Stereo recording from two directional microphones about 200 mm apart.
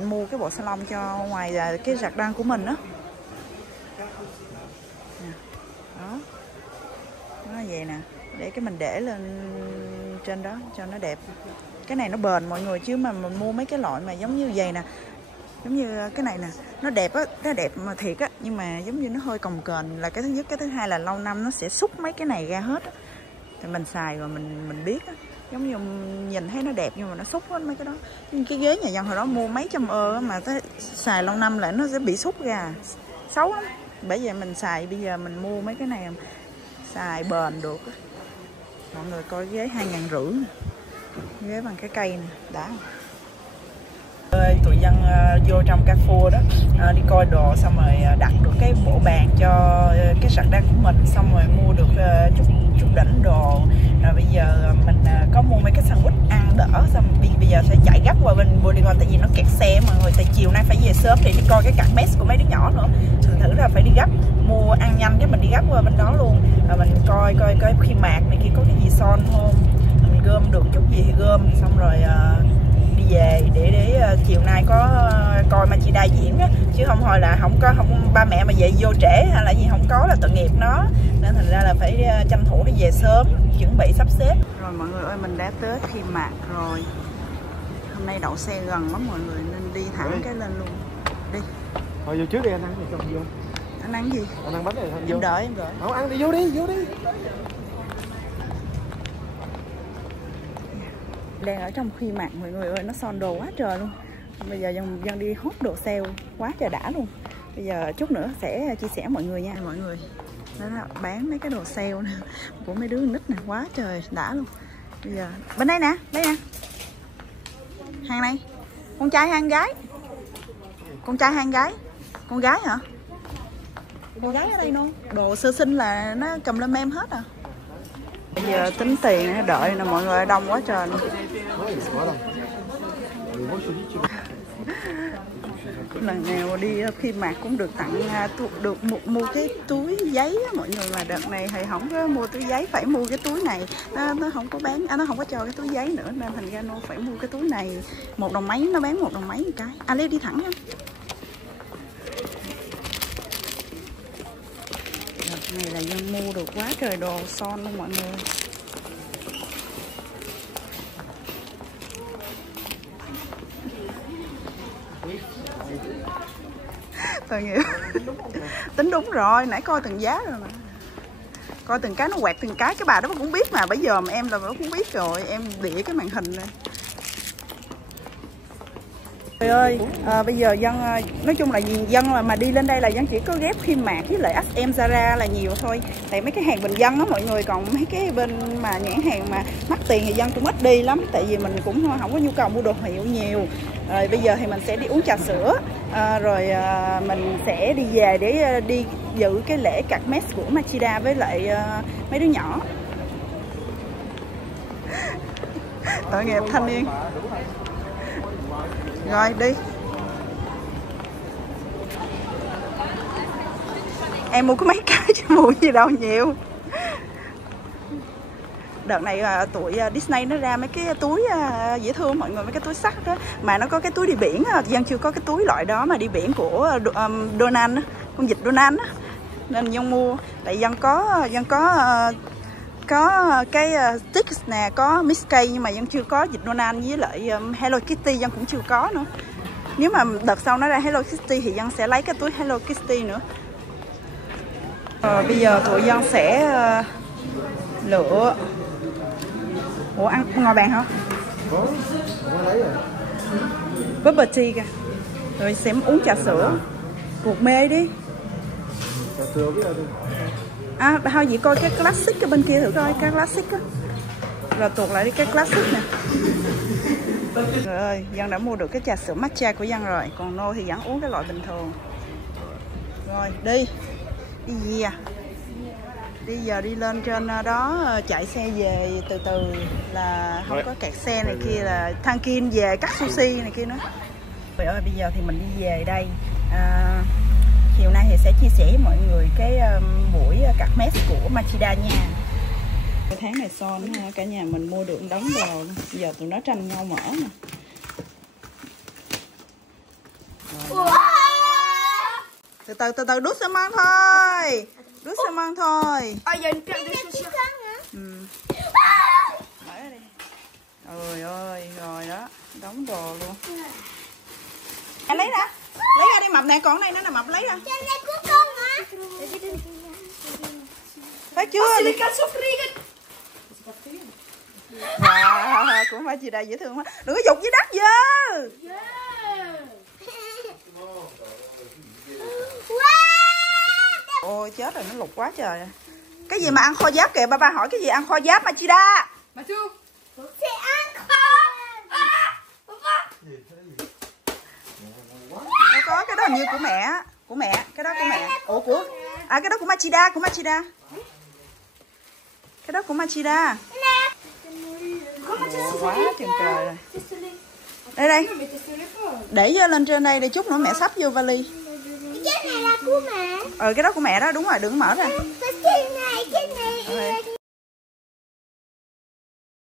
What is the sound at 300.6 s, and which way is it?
Children playing, centre (ahead or behind).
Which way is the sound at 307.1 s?
35° left (ahead or behind).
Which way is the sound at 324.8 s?
Centre (ahead or behind).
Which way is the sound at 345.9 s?
15° left (ahead or behind).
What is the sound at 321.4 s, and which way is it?
Speech, 5° left (ahead or behind).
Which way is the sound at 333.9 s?
Centre (ahead or behind).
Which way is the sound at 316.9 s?
35° left (ahead or behind).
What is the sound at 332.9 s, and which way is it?
Cat, centre (ahead or behind).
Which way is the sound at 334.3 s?
15° left (ahead or behind).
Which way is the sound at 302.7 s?
20° left (ahead or behind).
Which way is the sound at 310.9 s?
5° left (ahead or behind).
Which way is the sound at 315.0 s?
10° left (ahead or behind).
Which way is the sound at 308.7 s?
50° left (ahead or behind).